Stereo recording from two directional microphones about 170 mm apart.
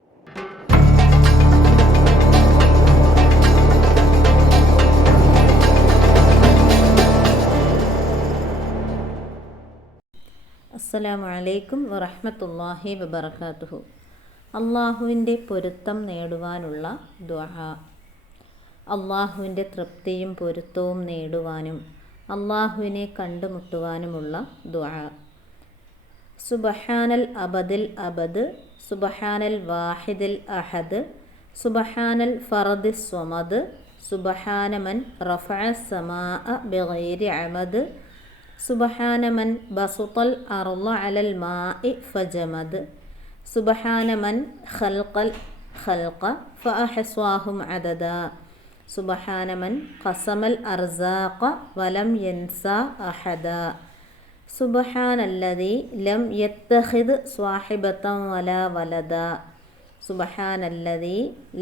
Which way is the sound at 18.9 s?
35° left (ahead or behind).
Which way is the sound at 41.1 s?
35° left (ahead or behind).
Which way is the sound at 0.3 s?
Centre (ahead or behind).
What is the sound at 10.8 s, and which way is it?
A woman's voice, 40° left (ahead or behind).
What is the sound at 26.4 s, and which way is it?
A woman's voice, 35° left (ahead or behind).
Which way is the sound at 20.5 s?
35° left (ahead or behind).